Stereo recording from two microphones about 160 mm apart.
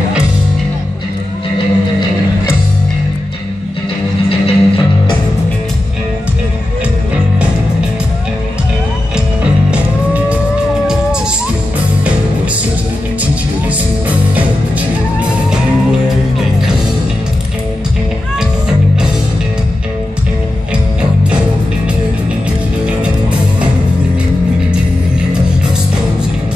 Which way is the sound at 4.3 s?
35° left (ahead or behind).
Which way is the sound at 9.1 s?
5° right (ahead or behind).